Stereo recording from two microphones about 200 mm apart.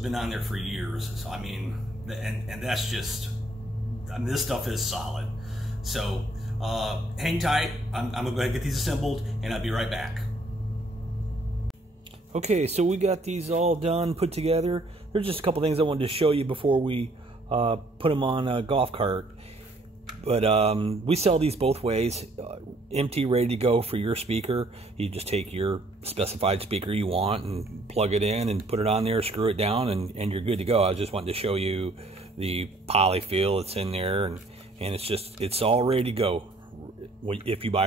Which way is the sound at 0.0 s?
Centre (ahead or behind).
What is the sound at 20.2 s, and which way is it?
Speech, 30° right (ahead or behind).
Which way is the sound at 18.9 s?
25° right (ahead or behind).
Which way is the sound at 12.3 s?
35° right (ahead or behind).